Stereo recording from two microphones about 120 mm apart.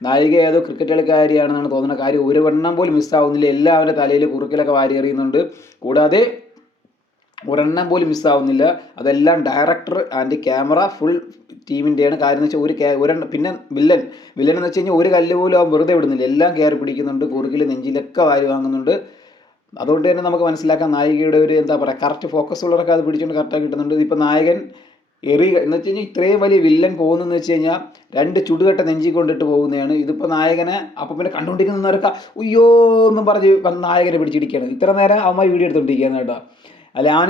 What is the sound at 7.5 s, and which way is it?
Speech, 35° left (ahead or behind).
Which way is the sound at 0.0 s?
35° left (ahead or behind).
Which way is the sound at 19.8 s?
35° left (ahead or behind).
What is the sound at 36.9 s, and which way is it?
Speech, 40° left (ahead or behind).